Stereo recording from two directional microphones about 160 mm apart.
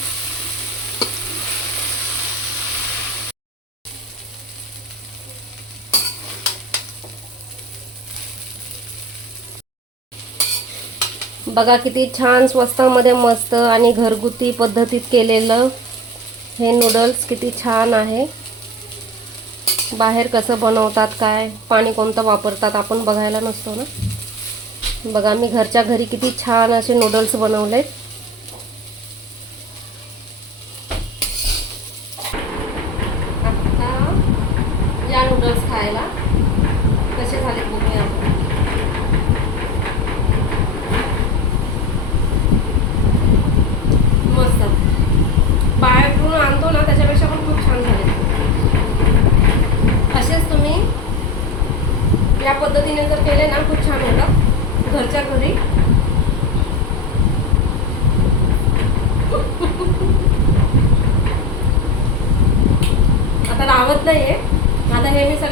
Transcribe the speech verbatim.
बघा किती छान स्वस्तामध्ये मस्त आणि घरगुती पद्धतीत केलेलं हे नूडल्स किती छान आहे. बाहेर कसं बनवतात, काय पाणी कोणतं वापरतात आपण बघायला नसतो ना. बघा मी घरच्या घरी किती छान असे नूडल्स बनवलेत. आता या नूडल्स खायला कसे झाले बघूया आपण. मस्त बाहेरून आणतो ना त्याच्यापेक्षा पण खूप छान झाले. असेच तुम्ही या पद्धतीने जर केले ना खूप छान होतात घरच्या घरी. आता राहत नाहीये. आता हे मी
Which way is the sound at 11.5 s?
25° right (ahead or behind).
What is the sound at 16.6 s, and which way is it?
Speech, 20° right (ahead or behind).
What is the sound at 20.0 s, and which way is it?
Speech, 25° right (ahead or behind).